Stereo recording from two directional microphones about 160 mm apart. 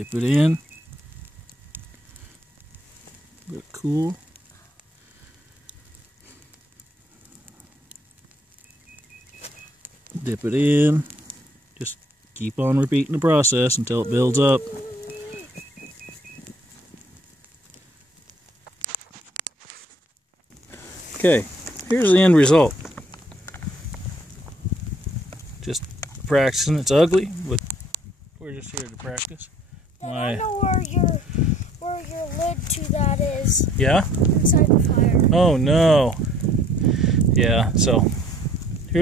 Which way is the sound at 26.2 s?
Centre (ahead or behind).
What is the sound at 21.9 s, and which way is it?
Speech, 10° left (ahead or behind).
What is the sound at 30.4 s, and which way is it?
Speech, 45° left (ahead or behind).